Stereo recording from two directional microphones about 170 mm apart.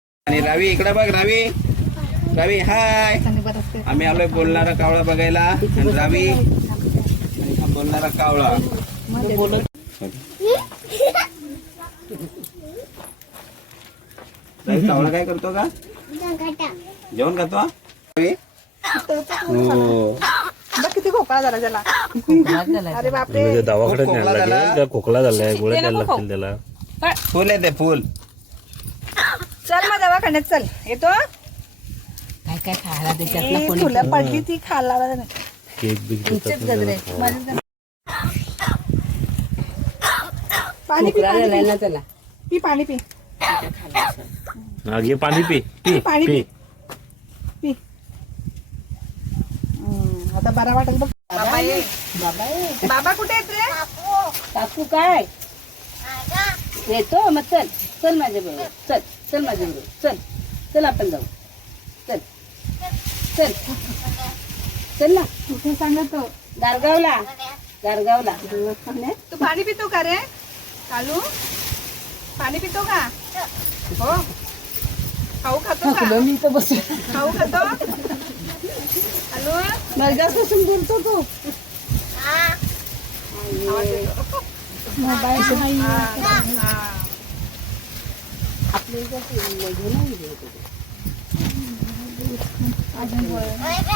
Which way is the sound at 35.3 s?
50° right (ahead or behind).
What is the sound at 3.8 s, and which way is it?
Speech, 75° right (ahead or behind).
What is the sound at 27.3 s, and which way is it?
Speech, 65° right (ahead or behind).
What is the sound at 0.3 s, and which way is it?
Speech, 70° right (ahead or behind).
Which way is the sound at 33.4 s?
15° left (ahead or behind).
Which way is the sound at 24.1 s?
75° right (ahead or behind).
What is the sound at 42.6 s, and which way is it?
Speech, 40° left (ahead or behind).